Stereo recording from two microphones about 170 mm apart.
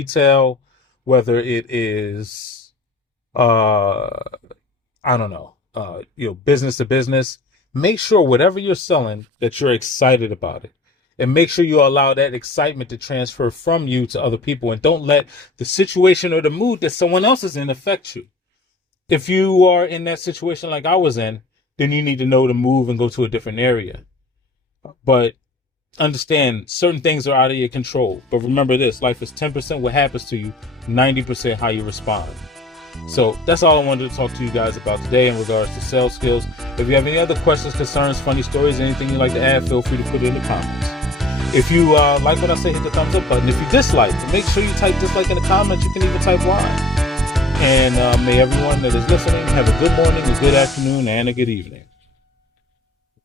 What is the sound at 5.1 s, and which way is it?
A man's voice, 30° left (ahead or behind).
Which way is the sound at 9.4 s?
35° left (ahead or behind).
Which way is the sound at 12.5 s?
80° left.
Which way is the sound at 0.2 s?
90° left.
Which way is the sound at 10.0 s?
55° left (ahead or behind).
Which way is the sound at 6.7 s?
80° left.